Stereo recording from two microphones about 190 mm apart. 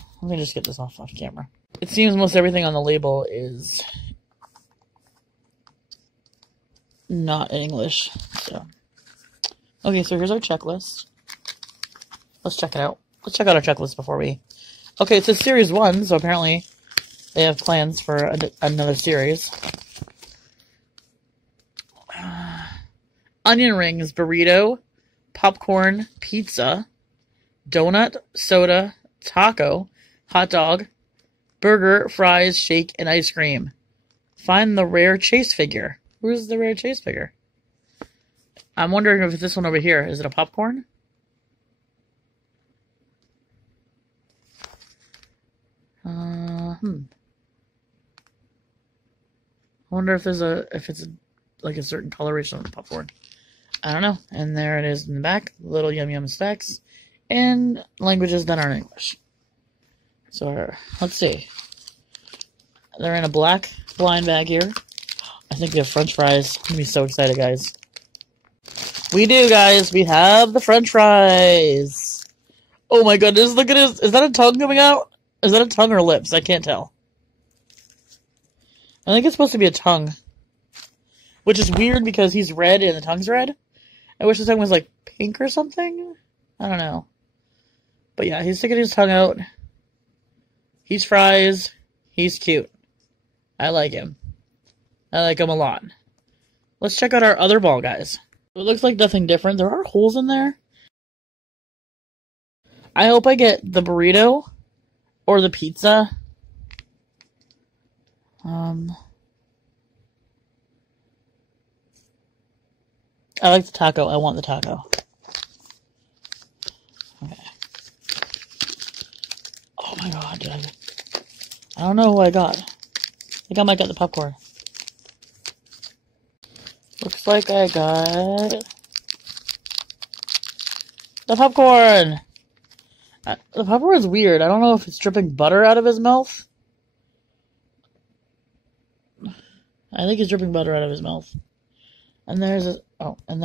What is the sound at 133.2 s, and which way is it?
Speech, 20° right (ahead or behind).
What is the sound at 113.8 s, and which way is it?
Speech, 30° right (ahead or behind).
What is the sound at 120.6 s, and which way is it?
Crumpling, 65° right (ahead or behind).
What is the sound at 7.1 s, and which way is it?
Speech, 30° right (ahead or behind).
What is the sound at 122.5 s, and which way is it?
Crumpling, 75° right (ahead or behind).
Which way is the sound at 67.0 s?
15° right (ahead or behind).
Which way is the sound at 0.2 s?
10° right (ahead or behind).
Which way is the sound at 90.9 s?
15° right (ahead or behind).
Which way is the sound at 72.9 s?
10° right (ahead or behind).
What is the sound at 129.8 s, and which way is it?
Crunch, 25° right (ahead or behind).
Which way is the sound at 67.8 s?
40° right (ahead or behind).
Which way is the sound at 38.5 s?
5° right (ahead or behind).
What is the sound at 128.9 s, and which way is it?
Tearing, 30° right (ahead or behind).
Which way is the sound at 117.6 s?
75° right (ahead or behind).